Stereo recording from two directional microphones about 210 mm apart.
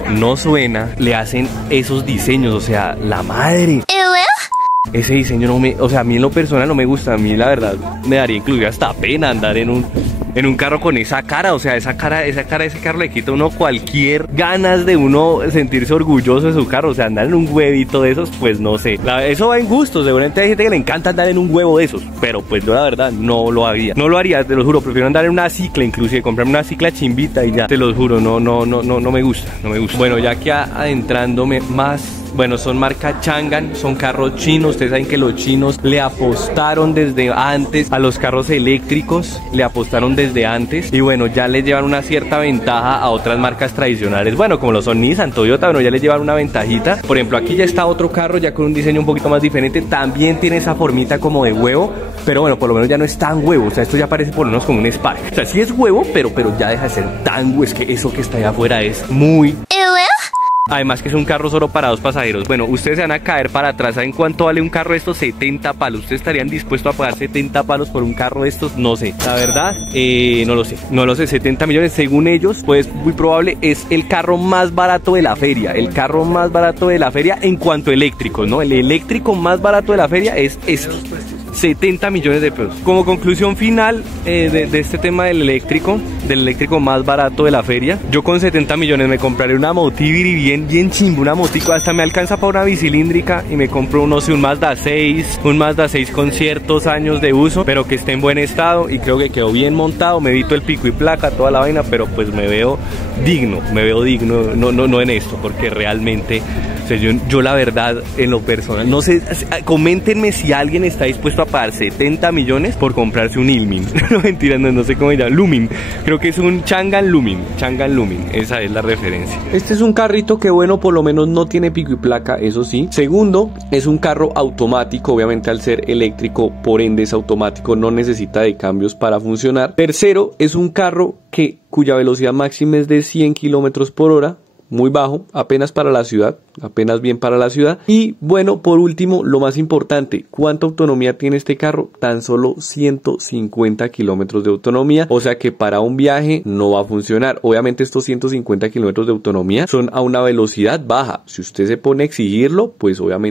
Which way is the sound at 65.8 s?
Centre (ahead or behind).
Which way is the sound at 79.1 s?
5° right (ahead or behind).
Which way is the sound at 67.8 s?
15° left (ahead or behind).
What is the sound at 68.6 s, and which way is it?
A man's voice, centre (ahead or behind).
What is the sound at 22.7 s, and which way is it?
Speech, 25° left (ahead or behind).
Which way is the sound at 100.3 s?
5° left (ahead or behind).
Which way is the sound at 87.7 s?
10° left (ahead or behind).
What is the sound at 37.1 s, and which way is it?
Speech, centre (ahead or behind).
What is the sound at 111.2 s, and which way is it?
Speech, 5° left (ahead or behind).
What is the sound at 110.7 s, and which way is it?
Speech, 5° right (ahead or behind).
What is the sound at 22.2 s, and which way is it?
Speech, 5° left (ahead or behind).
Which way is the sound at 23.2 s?
10° left (ahead or behind).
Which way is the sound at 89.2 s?
15° left (ahead or behind).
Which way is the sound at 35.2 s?
20° left (ahead or behind).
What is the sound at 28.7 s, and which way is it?
Speech, 15° left (ahead or behind).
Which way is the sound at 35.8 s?
10° left (ahead or behind).